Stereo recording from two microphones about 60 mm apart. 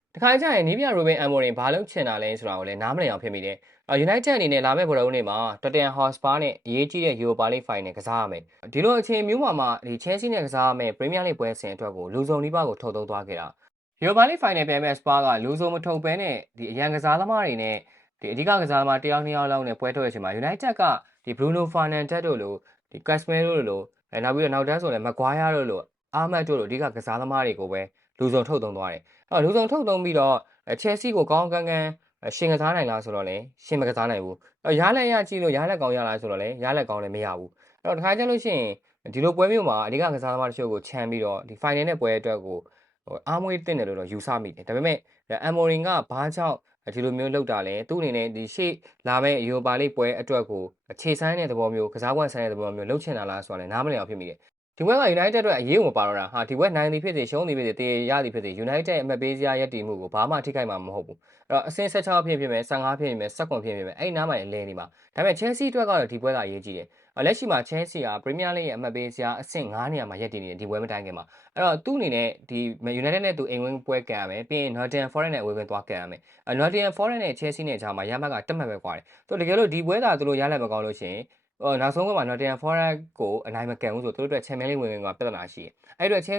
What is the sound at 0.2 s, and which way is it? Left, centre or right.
Speech, right.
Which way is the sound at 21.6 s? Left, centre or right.
Right.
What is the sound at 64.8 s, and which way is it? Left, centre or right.
Speech, right.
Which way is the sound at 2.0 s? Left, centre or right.
Right.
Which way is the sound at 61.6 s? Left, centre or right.
Right.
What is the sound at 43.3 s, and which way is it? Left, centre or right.
Speech, right.